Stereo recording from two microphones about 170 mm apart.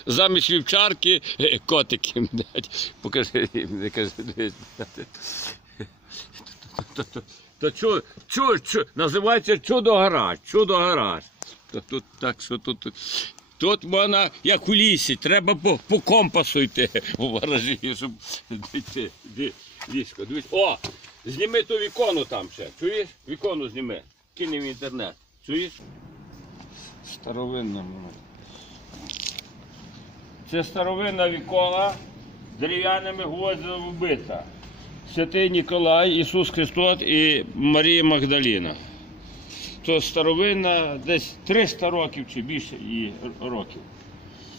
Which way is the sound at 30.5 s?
40° left (ahead or behind).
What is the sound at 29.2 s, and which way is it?
Biting, 60° left (ahead or behind).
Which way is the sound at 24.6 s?
20° right (ahead or behind).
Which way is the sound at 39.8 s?
55° left (ahead or behind).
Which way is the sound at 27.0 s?
55° left (ahead or behind).